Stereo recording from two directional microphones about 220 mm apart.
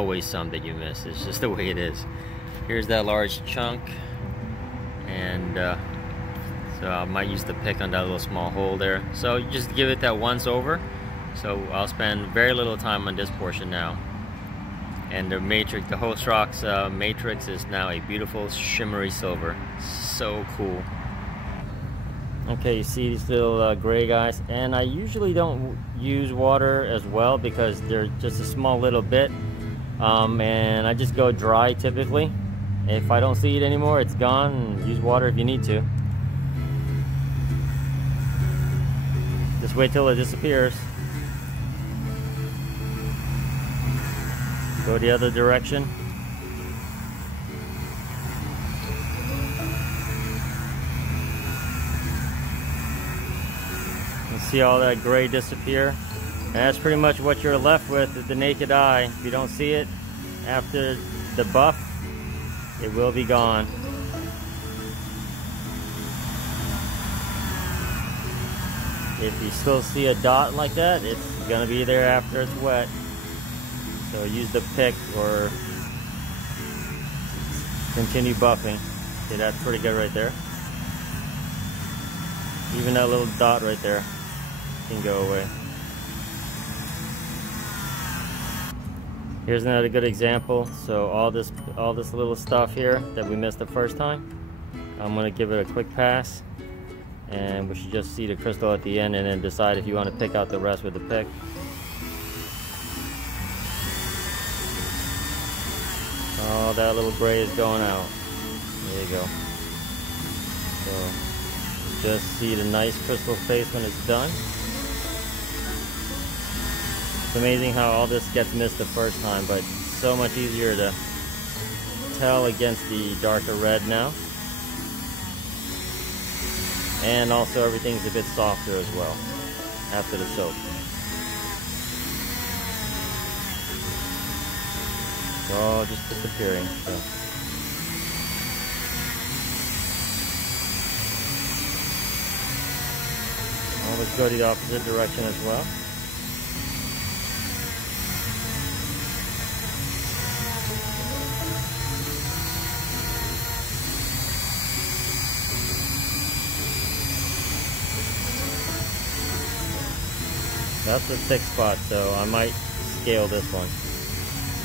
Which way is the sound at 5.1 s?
5° right (ahead or behind).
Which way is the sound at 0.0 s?
5° right (ahead or behind).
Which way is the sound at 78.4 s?
35° right (ahead or behind).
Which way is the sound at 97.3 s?
30° right (ahead or behind).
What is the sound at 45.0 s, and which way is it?
Speech, 35° right (ahead or behind).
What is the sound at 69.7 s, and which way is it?
Speech, 40° right (ahead or behind).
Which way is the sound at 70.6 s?
30° right (ahead or behind).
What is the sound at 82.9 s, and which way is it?
Speech, 35° right (ahead or behind).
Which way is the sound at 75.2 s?
45° right (ahead or behind).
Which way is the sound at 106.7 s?
30° right (ahead or behind).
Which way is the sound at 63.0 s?
35° right (ahead or behind).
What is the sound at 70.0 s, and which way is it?
Speech, 25° right (ahead or behind).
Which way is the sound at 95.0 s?
30° right (ahead or behind).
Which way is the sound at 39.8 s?
35° right (ahead or behind).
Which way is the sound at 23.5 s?
25° right (ahead or behind).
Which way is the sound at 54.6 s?
40° right (ahead or behind).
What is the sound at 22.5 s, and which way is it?
Speech, 25° right (ahead or behind).